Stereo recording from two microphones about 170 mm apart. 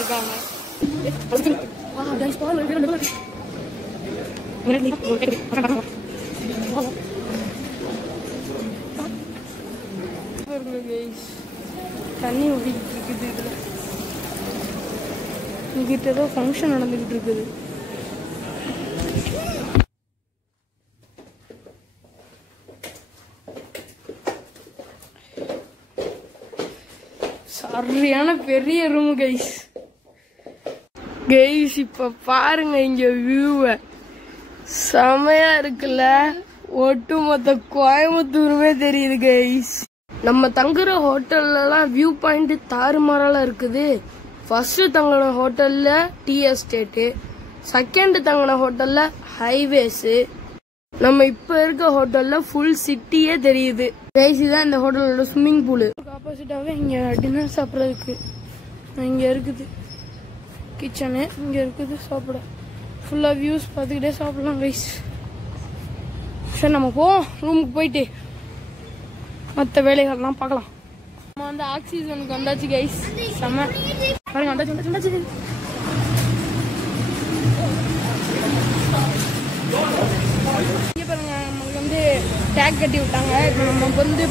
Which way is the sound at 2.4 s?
Centre (ahead or behind).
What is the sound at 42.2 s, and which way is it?
Speech, 15° left (ahead or behind).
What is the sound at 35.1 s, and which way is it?
Speech, 10° right (ahead or behind).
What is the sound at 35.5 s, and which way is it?
Speech, centre (ahead or behind).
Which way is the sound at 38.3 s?
5° left (ahead or behind).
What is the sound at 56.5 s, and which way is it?
A woman's voice, centre (ahead or behind).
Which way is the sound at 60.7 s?
Centre (ahead or behind).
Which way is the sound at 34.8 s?
Centre (ahead or behind).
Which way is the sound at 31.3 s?
5° left (ahead or behind).